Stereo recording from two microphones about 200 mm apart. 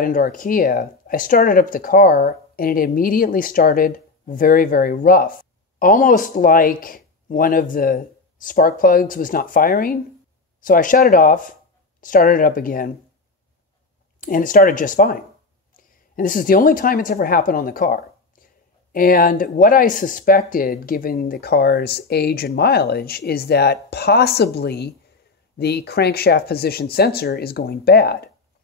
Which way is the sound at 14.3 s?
45° left (ahead or behind).